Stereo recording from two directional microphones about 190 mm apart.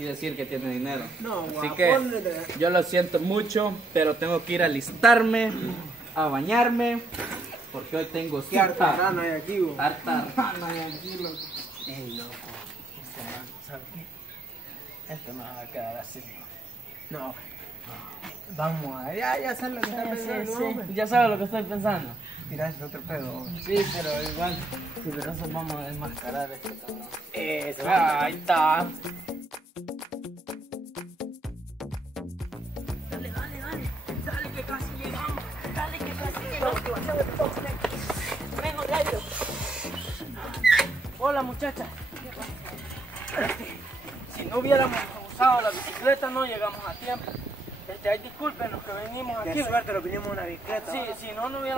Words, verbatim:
y decir que tiene dinero. No, así que yo lo siento mucho, pero tengo que ir a alistarme, a bañarme, porque hoy tengo cita. Harta rana hay aquí, vos. Harta rana hay aquí, loco. Ey, loco. ¿Sabes qué? Esto no va a quedar así. No. Vamos a ver, ya, ya sabes lo que estás pensando, sí, sí. Ya sabes lo que estoy pensando. Tiraste otro pedo. Sí, pero igual. Sí, pero nosotros vamos a desmascarar este cabrón. Eso, ahí está. Dale, dale, dale. Dale que casi llegamos. Dale que casi llegamos. Vengo de aire. Hola, muchacha. Si no hubiéramos usado la bicicleta, no llegamos a tiempo. Este, ay, discúlpenos que venimos aquí. Qué suerte, lo vinimos en una bicicleta. Sí, si no, no hubiéramos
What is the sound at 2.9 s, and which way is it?
Speech, 20° right (ahead or behind).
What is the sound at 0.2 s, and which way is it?
Speech, centre (ahead or behind).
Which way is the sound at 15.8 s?
5° right (ahead or behind).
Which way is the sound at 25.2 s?
Centre (ahead or behind).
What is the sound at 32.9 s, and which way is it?
Music, centre (ahead or behind).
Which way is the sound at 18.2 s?
Centre (ahead or behind).